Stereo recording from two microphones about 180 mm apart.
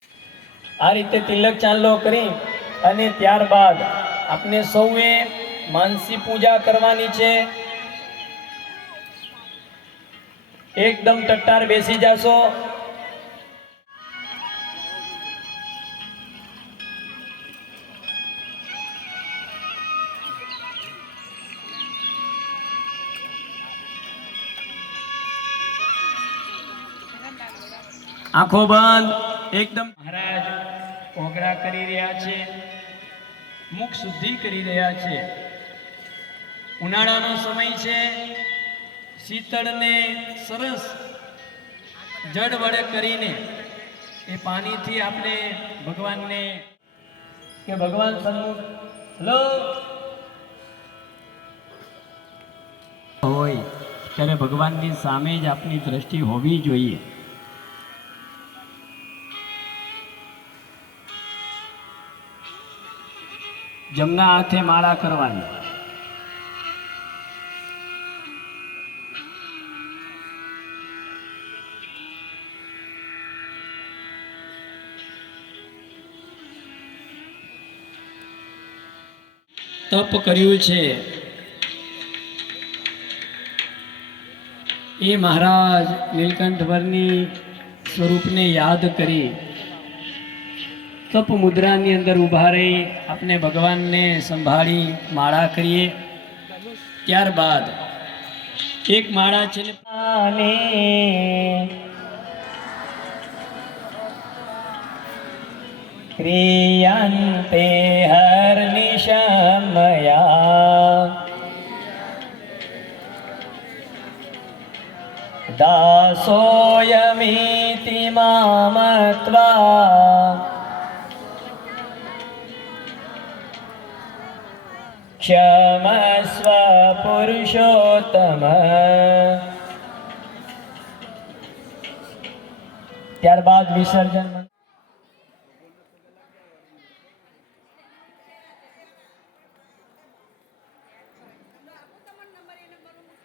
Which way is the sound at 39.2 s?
25° left (ahead or behind).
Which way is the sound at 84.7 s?
20° right (ahead or behind).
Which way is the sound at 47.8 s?
55° left (ahead or behind).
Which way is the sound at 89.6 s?
30° left (ahead or behind).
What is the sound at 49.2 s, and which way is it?
Mantra, 55° left (ahead or behind).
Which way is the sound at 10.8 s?
55° right (ahead or behind).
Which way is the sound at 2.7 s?
15° left (ahead or behind).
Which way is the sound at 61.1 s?
90° left.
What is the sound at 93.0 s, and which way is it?
Speech, 25° left (ahead or behind).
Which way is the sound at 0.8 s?
35° left (ahead or behind).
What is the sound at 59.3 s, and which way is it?
Music, 70° left (ahead or behind).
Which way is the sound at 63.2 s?
65° left (ahead or behind).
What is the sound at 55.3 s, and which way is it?
Speech, 30° left (ahead or behind).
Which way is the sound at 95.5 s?
5° right (ahead or behind).